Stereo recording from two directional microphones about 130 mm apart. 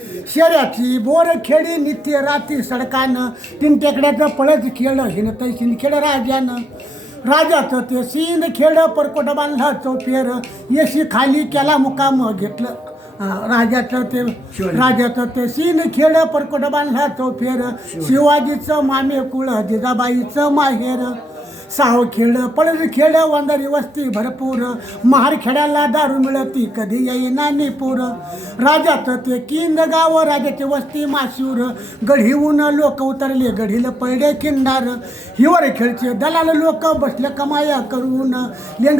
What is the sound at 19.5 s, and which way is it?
Speech, 25° right (ahead or behind).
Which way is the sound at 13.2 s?
20° right (ahead or behind).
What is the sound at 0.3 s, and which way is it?
Speech, 20° right (ahead or behind).